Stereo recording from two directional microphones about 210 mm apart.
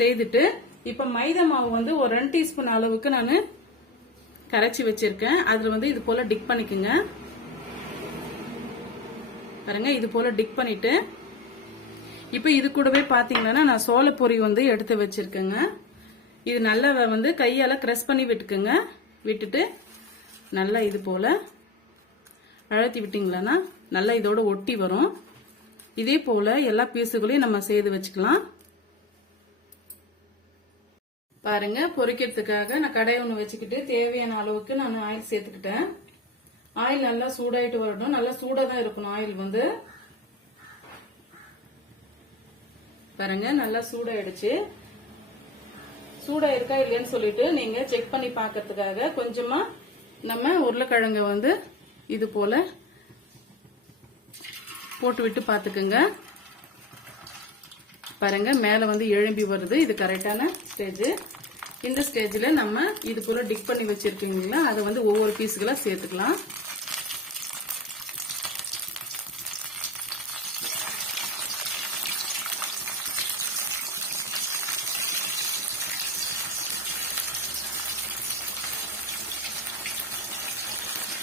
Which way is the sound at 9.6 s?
50° left (ahead or behind).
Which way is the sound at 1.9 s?
35° left (ahead or behind).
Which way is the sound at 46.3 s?
25° left (ahead or behind).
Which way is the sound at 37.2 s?
55° left (ahead or behind).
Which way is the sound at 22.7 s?
50° left (ahead or behind).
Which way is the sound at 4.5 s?
55° left (ahead or behind).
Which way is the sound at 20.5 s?
50° left (ahead or behind).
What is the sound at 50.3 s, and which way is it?
A woman's voice, 35° left (ahead or behind).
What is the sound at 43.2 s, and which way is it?
A woman's voice, 55° left (ahead or behind).